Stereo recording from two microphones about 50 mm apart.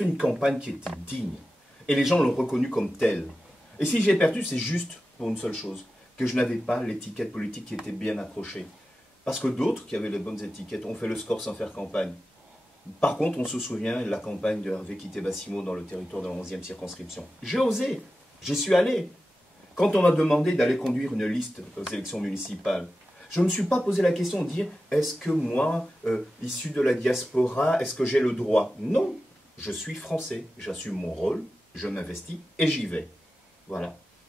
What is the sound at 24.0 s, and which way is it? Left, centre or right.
Speech, centre.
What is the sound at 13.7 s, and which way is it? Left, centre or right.
Speech, centre.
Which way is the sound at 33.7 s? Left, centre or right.
Left.